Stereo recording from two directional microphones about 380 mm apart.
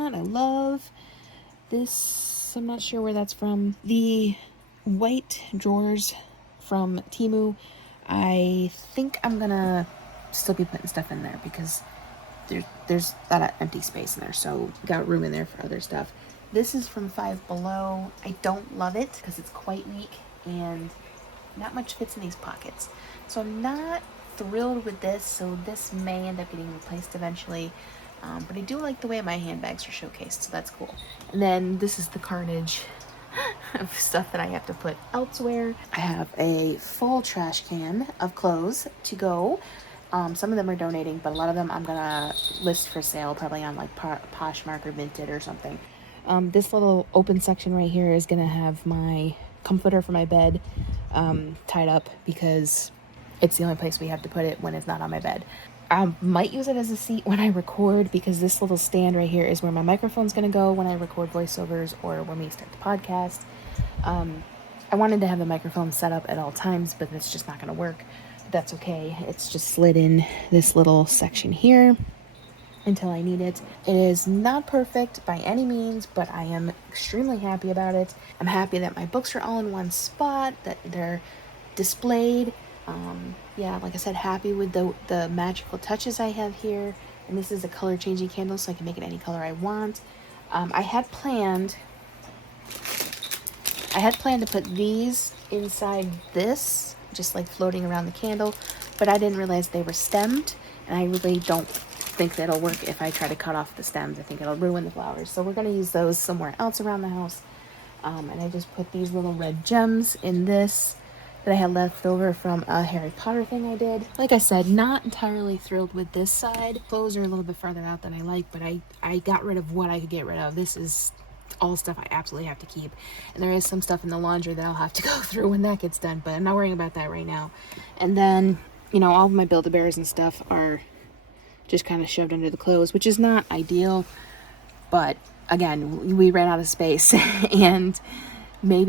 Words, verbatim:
I love this. I'm not sure where that's from. The white drawers from Temu. I think I'm gonna still be putting stuff in there because there, there's that empty space in there, so got room in there for other stuff. This is from Five Below. I don't love it because it's quite weak and not much fits in these pockets. So I'm not thrilled with this, so this may end up getting replaced eventually. Um, but I do like the way my handbags are showcased, so that's cool. And then this is the carnage of stuff that I have to put elsewhere. I have a full trash can of clothes to go. Um, some of them are donating, but a lot of them I'm gonna list for sale, probably on like Poshmark or Vinted or something. Um, this little open section right here is gonna have my comforter for my bed um, tied up because it's the only place we have to put it when it's not on my bed. I might use it as a seat when I record because this little stand right here is where my microphone's going to go when I record voiceovers or when we start the podcast. Um, I wanted to have the microphone set up at all times, but it's just not going to work. But that's okay. It's just slid in this little section here until I need it. It is not perfect by any means, but I am extremely happy about it. I'm happy that my books are all in one spot, that they're displayed. Um, yeah, like I said, happy with the, the magical touches I have here. And this is a color changing candle, so I can make it any color I want. Um, I had planned, I had planned to put these inside this, just like floating around the candle, but I didn't realize they were stemmed, and I really don't think that'll work if I try to cut off the stems. I think it'll ruin the flowers. So we're going to use those somewhere else around the house. Um, and I just put these little red gems in this that I had left over from a Harry Potter thing I did. Like I said, not entirely thrilled with this side. Clothes are a little bit farther out than I like, but I, I got rid of what I could get rid of. This is all stuff I absolutely have to keep. And there is some stuff in the laundry that I'll have to go through when that gets done, but I'm not worrying about that right now. And then, you know, all of my Build-A-Bears and stuff are just kind of shoved under the clothes, which is not ideal. But again, we ran out of space and maybe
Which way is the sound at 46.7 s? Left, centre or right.
Right.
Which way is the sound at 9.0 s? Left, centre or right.
Centre.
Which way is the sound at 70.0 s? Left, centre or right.
Right.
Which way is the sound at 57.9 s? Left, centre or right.
Centre.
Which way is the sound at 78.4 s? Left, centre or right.
Centre.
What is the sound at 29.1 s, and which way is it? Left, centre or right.
Speech, centre.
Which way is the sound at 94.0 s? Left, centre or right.
Centre.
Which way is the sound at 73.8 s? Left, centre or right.
Centre.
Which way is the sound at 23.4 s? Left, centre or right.
Centre.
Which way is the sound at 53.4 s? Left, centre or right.
Centre.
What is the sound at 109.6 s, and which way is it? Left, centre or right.
Speech, centre.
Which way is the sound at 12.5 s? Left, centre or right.
Centre.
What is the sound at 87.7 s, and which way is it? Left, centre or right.
Speech, centre.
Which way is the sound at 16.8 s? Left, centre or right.
Centre.